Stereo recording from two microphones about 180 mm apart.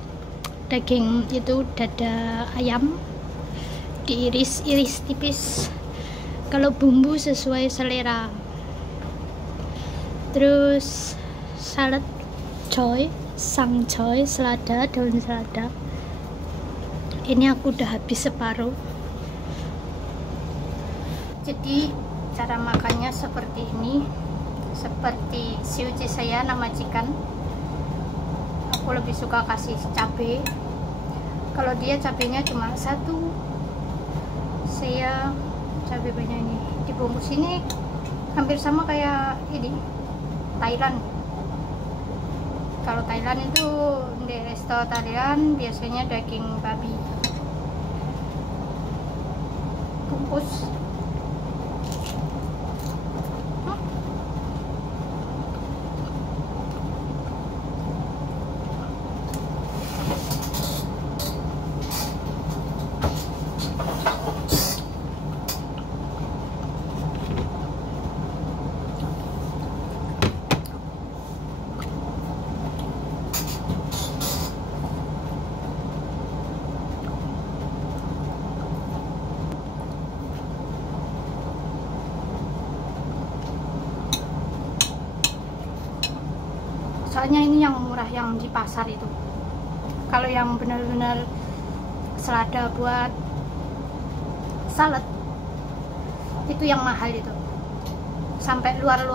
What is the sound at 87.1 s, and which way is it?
A woman's voice, 15° right (ahead or behind).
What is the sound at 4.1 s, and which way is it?
A woman's voice, centre (ahead or behind).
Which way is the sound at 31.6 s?
5° right (ahead or behind).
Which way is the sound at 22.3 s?
5° right (ahead or behind).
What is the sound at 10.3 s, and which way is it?
A woman's voice, 5° left (ahead or behind).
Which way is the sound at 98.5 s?
10° right (ahead or behind).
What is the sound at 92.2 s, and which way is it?
Speech, 10° right (ahead or behind).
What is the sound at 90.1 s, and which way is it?
Speech, 10° right (ahead or behind).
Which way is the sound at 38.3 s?
5° right (ahead or behind).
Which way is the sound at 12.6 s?
25° right (ahead or behind).